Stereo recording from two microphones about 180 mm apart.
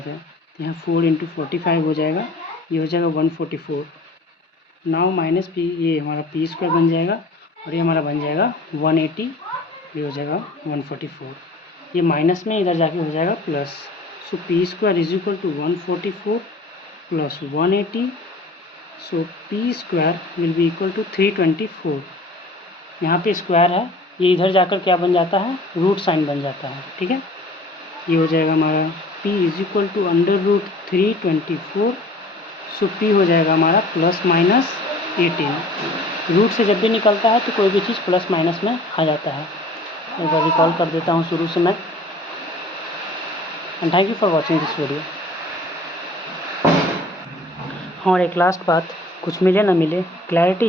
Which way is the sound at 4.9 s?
65° left (ahead or behind).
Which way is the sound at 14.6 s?
60° left (ahead or behind).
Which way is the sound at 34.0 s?
55° left (ahead or behind).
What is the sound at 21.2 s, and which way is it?
Speech, 65° left (ahead or behind).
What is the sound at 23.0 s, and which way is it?
Speech, 50° left (ahead or behind).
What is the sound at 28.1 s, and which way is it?
Speech, 55° left (ahead or behind).